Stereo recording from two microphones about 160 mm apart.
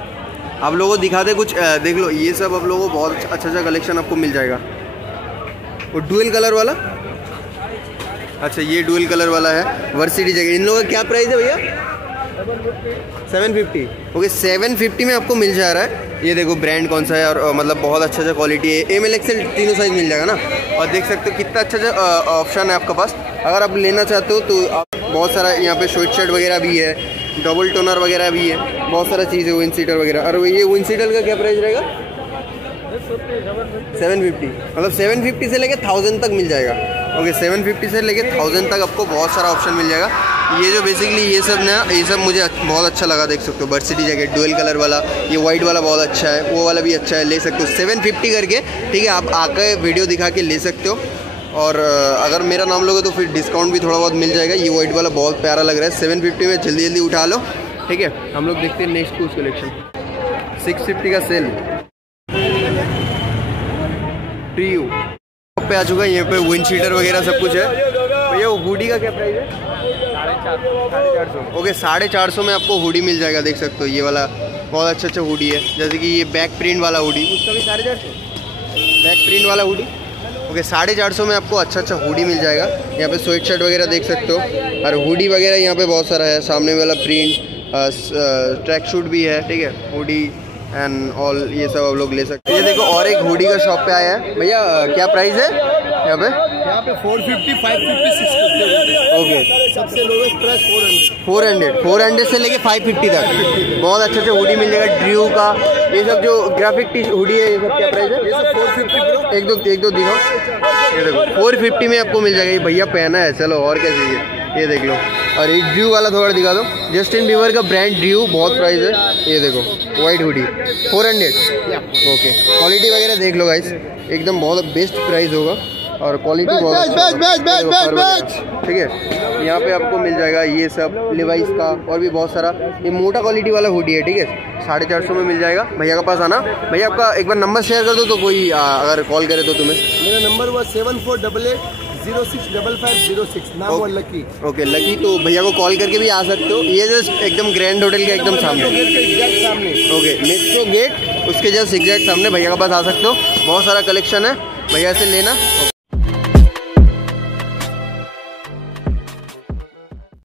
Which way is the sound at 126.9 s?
Centre (ahead or behind).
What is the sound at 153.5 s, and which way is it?
Speech, centre (ahead or behind).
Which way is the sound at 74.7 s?
25° right (ahead or behind).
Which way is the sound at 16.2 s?
15° right (ahead or behind).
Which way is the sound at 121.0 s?
15° right (ahead or behind).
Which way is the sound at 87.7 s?
20° right (ahead or behind).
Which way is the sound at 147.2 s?
Centre (ahead or behind).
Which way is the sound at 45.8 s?
10° right (ahead or behind).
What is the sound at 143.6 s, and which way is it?
A man's voice, 25° right (ahead or behind).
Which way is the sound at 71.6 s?
5° right (ahead or behind).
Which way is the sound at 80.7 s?
10° right (ahead or behind).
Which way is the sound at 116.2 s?
10° right (ahead or behind).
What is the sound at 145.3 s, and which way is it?
A man's voice, 15° right (ahead or behind).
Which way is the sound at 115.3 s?
25° right (ahead or behind).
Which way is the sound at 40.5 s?
10° right (ahead or behind).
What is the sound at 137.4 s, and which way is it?
A man's voice, 20° right (ahead or behind).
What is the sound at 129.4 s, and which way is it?
A man's voice, 10° right (ahead or behind).